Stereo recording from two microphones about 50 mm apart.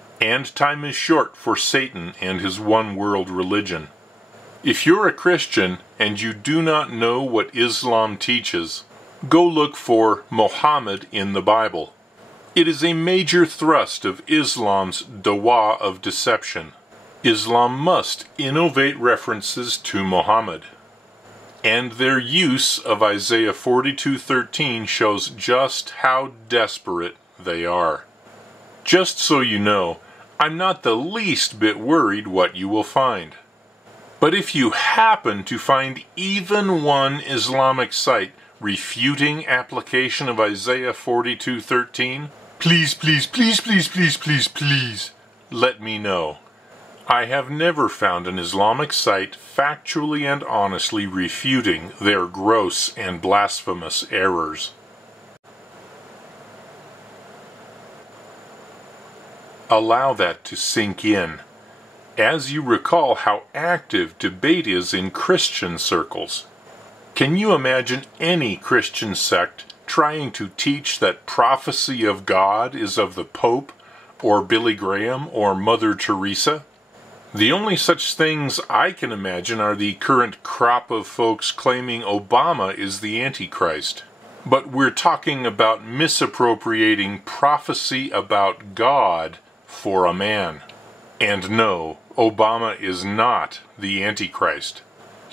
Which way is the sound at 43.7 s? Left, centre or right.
Left.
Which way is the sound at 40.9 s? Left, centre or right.
Centre.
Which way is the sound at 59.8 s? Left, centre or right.
Centre.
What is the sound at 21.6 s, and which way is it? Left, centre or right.
Speech, centre.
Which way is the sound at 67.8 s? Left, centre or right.
Left.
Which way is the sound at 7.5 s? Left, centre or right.
Centre.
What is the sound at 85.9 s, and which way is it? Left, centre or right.
Speech, left.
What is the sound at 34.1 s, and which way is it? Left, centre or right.
Speech, centre.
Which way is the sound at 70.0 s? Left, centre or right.
Centre.